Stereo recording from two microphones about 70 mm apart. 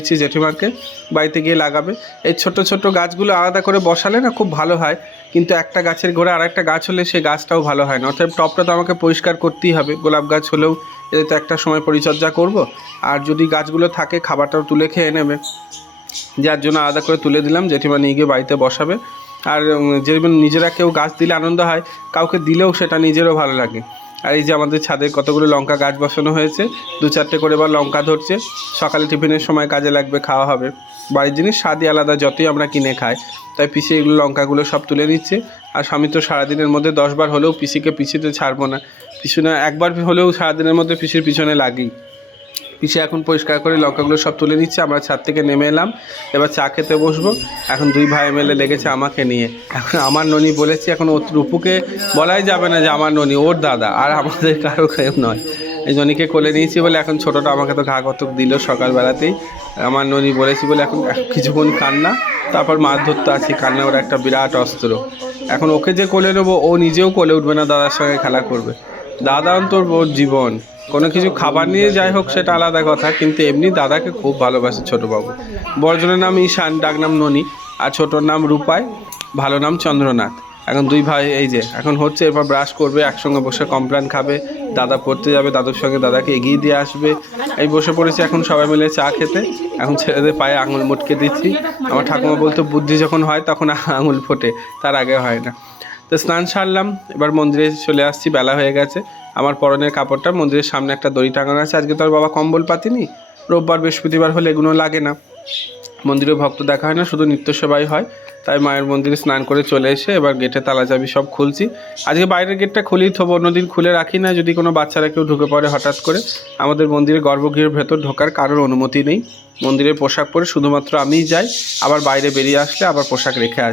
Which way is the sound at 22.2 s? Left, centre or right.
Left.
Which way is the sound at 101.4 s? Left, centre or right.
Left.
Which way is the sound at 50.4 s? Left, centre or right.
Left.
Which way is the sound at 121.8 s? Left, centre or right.
Left.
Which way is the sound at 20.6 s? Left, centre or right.
Left.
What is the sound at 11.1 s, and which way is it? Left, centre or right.
Speech, left.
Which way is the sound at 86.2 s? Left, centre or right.
Left.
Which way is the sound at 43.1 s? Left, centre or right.
Left.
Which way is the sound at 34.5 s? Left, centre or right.
Left.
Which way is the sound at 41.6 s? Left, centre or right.
Left.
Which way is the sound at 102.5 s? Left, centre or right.
Left.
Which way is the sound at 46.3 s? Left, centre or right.
Left.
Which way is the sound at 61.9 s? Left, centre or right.
Left.